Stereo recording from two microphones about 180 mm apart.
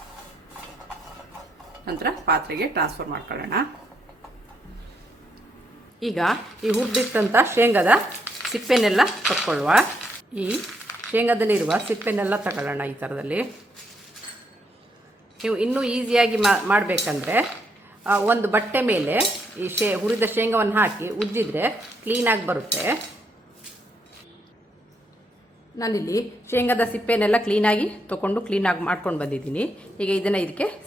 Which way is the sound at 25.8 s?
20° left (ahead or behind).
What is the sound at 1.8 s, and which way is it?
Speech, 65° right (ahead or behind).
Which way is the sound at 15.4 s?
5° right (ahead or behind).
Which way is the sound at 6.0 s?
Centre (ahead or behind).